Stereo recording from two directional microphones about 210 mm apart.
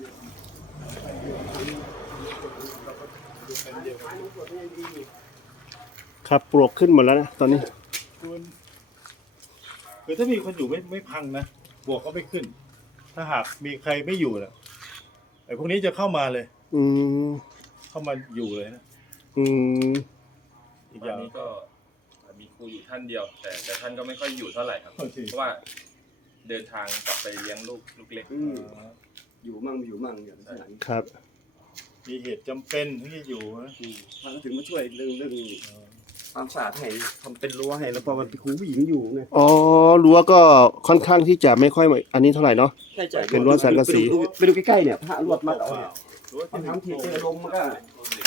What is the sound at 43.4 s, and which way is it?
Speech, 35° left (ahead or behind).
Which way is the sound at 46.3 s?
10° right (ahead or behind).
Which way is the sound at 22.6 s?
10° right (ahead or behind).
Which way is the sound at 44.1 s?
45° right (ahead or behind).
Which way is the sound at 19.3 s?
30° left (ahead or behind).